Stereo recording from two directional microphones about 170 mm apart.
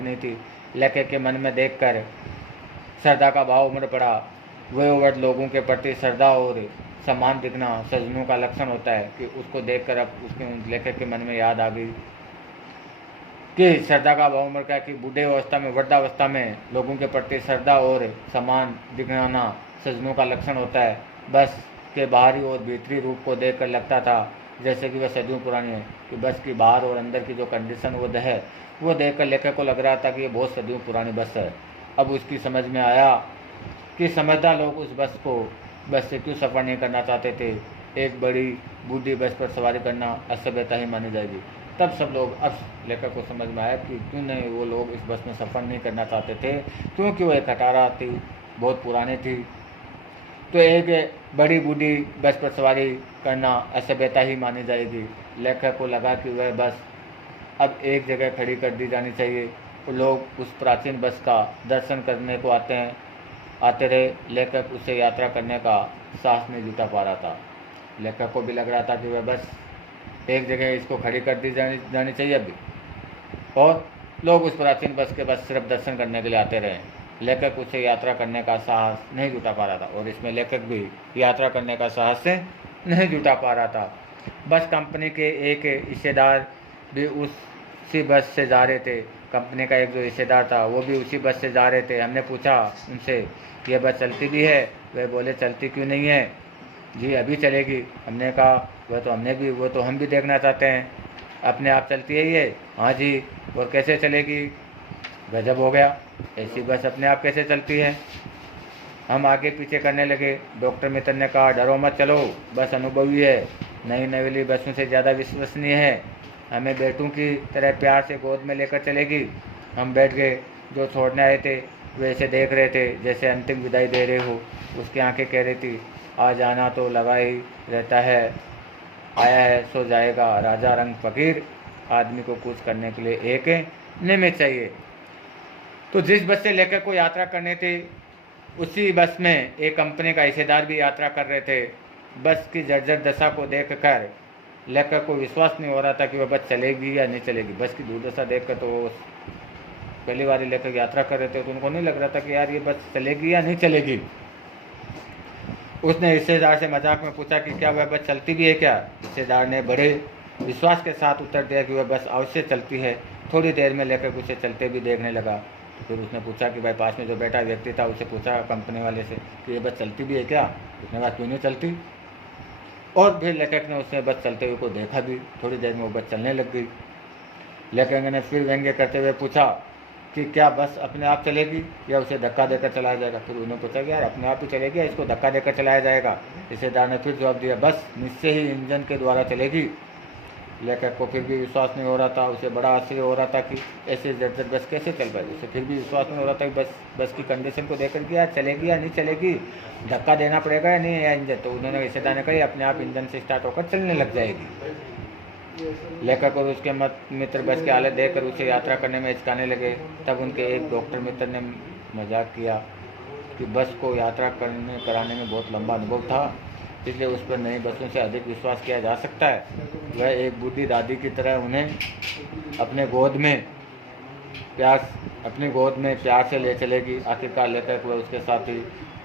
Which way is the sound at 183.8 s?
45° right (ahead or behind).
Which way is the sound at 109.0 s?
50° right (ahead or behind).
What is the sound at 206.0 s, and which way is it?
Speech, 45° right (ahead or behind).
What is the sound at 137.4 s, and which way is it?
A man's voice, 50° right (ahead or behind).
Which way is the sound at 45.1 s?
50° right (ahead or behind).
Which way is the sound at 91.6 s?
55° right (ahead or behind).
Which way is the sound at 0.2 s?
50° right (ahead or behind).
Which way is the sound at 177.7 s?
45° right (ahead or behind).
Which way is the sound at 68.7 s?
50° right (ahead or behind).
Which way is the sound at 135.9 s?
55° right (ahead or behind).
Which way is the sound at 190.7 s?
45° right (ahead or behind).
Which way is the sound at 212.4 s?
45° right (ahead or behind).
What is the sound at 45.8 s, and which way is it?
A man's voice, 50° right (ahead or behind).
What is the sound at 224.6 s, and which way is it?
Speech, 40° right (ahead or behind).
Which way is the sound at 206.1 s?
40° right (ahead or behind).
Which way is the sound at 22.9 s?
50° right (ahead or behind).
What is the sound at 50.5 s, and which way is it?
A man's voice, 45° right (ahead or behind).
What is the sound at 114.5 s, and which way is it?
Speech, 50° right (ahead or behind).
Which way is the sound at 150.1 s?
50° right (ahead or behind).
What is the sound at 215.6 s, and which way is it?
Speech, 40° right (ahead or behind).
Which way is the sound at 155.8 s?
45° right (ahead or behind).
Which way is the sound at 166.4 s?
50° right (ahead or behind).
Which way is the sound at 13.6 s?
50° right (ahead or behind).